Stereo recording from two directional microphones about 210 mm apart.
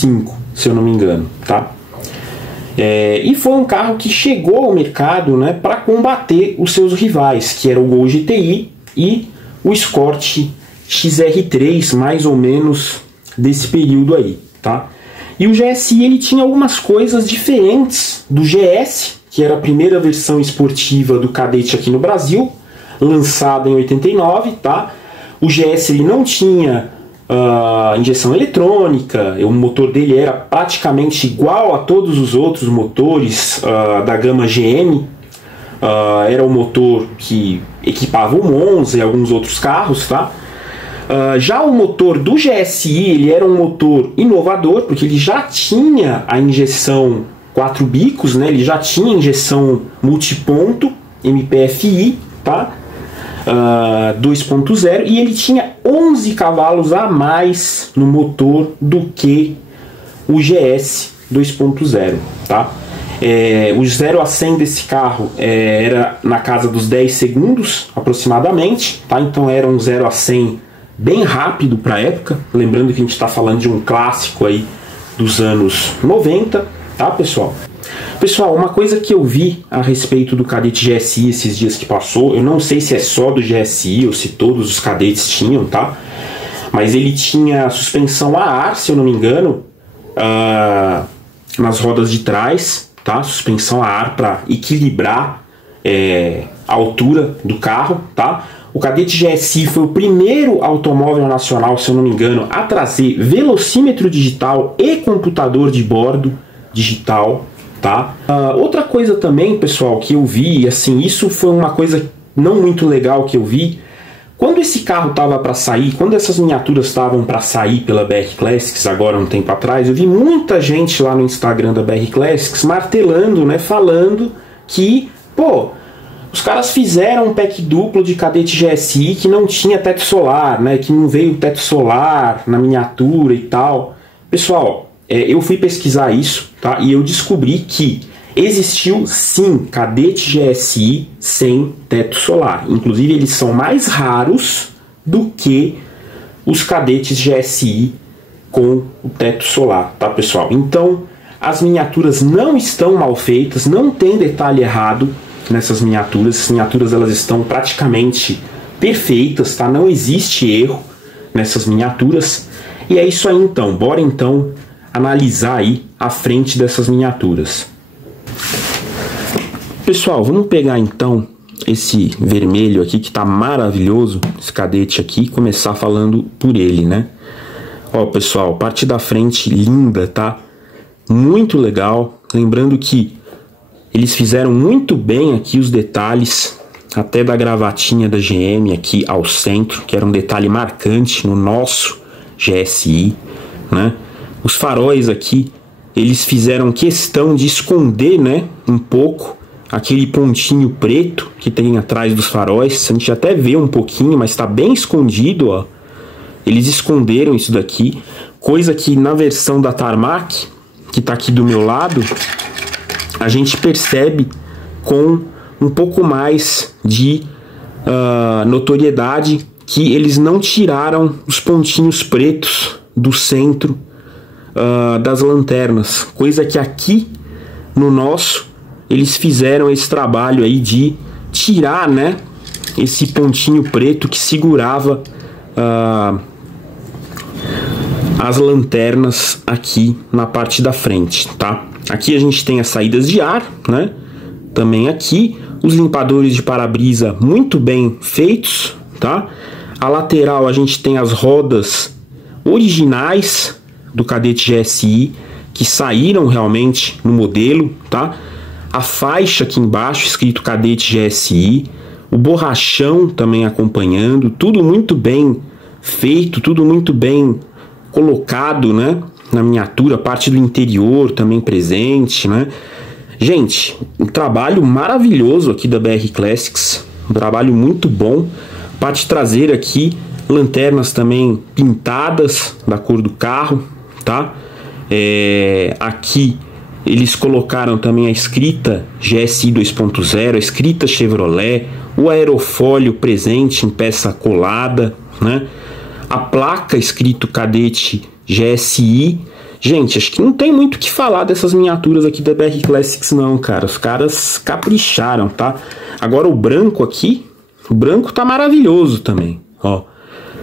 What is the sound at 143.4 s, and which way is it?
Speech, 5° right (ahead or behind).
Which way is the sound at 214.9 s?
5° left (ahead or behind).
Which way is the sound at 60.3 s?
5° right (ahead or behind).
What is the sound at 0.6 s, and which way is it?
Speech, 5° right (ahead or behind).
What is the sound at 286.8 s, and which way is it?
Speech, 5° right (ahead or behind).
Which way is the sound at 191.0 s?
Centre (ahead or behind).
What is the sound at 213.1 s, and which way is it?
Speech, centre (ahead or behind).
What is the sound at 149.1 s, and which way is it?
Speech, 5° right (ahead or behind).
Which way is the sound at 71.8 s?
5° right (ahead or behind).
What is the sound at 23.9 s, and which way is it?
Speech, centre (ahead or behind).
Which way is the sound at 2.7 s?
5° right (ahead or behind).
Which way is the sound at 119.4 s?
5° right (ahead or behind).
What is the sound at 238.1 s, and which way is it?
Speech, centre (ahead or behind).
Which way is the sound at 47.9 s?
Centre (ahead or behind).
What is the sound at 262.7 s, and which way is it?
Speech, centre (ahead or behind).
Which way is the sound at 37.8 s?
Centre (ahead or behind).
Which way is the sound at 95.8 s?
Centre (ahead or behind).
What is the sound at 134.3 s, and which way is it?
Speech, 5° right (ahead or behind).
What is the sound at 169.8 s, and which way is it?
Speech, centre (ahead or behind).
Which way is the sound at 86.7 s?
Centre (ahead or behind).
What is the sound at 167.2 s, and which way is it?
Speech, 5° right (ahead or behind).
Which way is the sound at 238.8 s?
Centre (ahead or behind).